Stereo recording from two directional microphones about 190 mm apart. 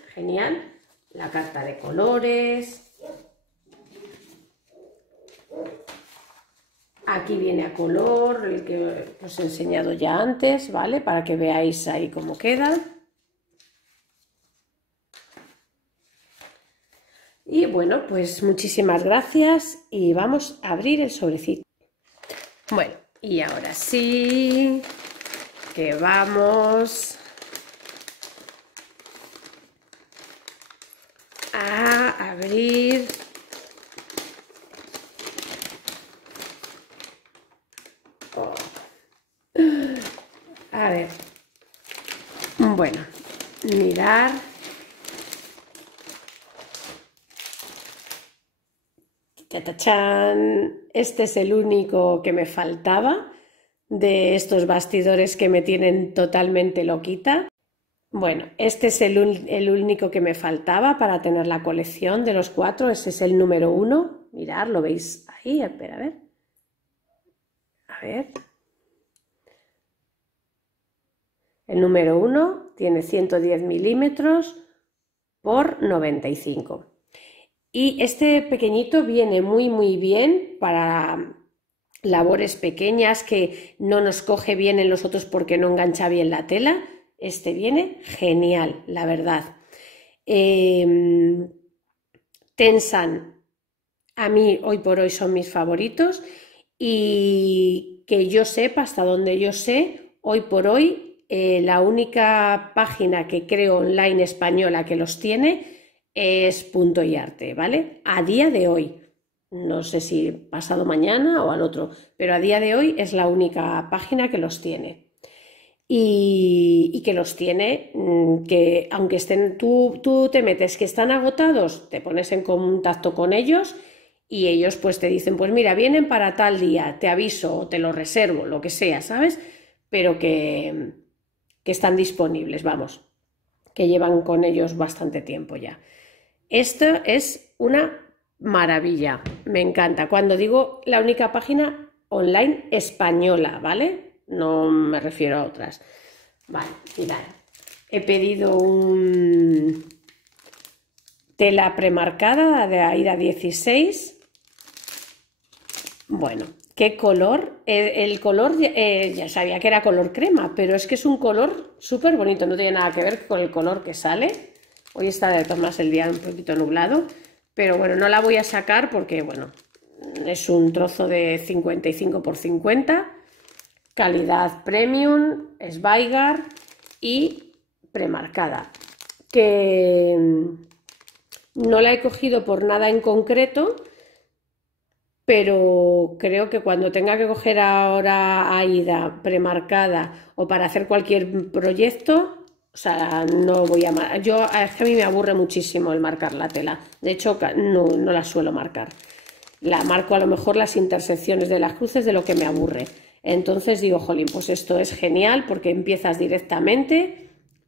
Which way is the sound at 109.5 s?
30° left (ahead or behind).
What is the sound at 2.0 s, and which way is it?
Speech, 80° left.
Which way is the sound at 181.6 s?
30° left (ahead or behind).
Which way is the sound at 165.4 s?
35° left (ahead or behind).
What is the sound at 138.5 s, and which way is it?
Speech, 60° left (ahead or behind).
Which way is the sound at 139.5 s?
50° left (ahead or behind).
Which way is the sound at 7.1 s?
80° left.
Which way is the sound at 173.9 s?
25° left (ahead or behind).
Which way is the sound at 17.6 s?
85° left.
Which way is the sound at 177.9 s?
20° left (ahead or behind).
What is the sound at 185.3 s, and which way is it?
Speech, 35° left (ahead or behind).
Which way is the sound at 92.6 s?
45° left (ahead or behind).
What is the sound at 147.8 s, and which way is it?
Speech, 70° left (ahead or behind).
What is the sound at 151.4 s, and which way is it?
A woman's voice, 35° left (ahead or behind).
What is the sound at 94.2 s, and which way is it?
Speech, 45° left (ahead or behind).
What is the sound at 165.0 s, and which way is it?
Speech, 20° left (ahead or behind).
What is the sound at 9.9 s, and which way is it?
Speech, 25° left (ahead or behind).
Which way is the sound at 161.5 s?
30° left (ahead or behind).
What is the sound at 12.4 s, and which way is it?
Speech, 55° left (ahead or behind).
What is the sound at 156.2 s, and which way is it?
A woman's voice, 40° left (ahead or behind).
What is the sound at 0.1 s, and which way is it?
Speech, 80° left.